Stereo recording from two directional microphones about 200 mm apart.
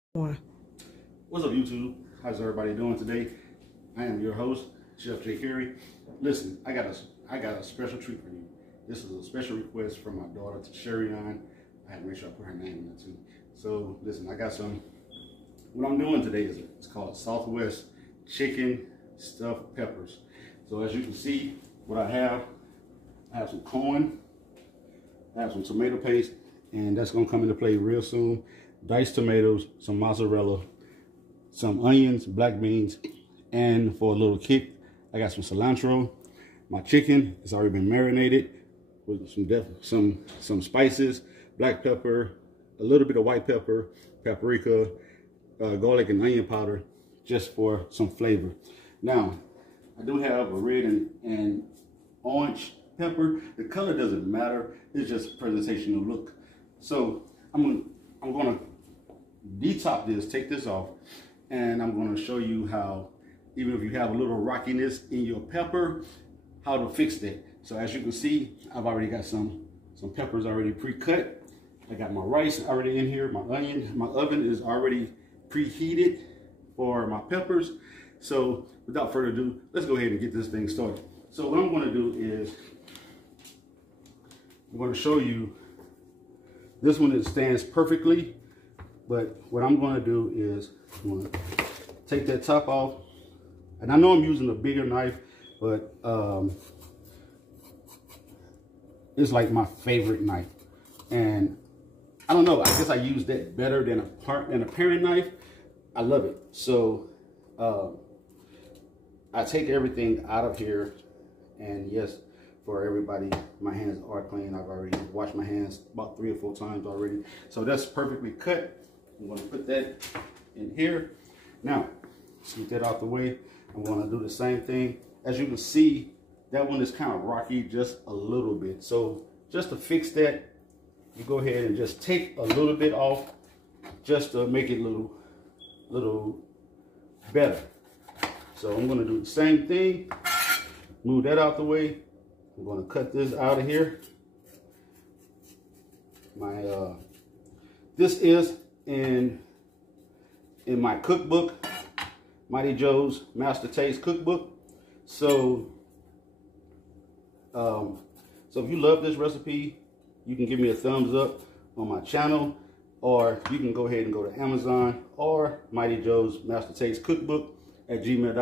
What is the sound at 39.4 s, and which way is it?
Speech, 65° right (ahead or behind).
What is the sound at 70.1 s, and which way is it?
Speech, 30° right (ahead or behind).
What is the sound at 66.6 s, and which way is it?
Speech, centre (ahead or behind).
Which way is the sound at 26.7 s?
45° right (ahead or behind).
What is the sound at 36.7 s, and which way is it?
Speech, 60° right (ahead or behind).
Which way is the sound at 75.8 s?
30° right (ahead or behind).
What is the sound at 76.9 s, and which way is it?
Speech, 5° right (ahead or behind).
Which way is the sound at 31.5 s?
45° right (ahead or behind).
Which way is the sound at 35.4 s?
45° right (ahead or behind).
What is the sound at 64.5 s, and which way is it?
Speech, centre (ahead or behind).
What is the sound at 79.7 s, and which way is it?
Speech, centre (ahead or behind).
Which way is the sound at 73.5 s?
30° right (ahead or behind).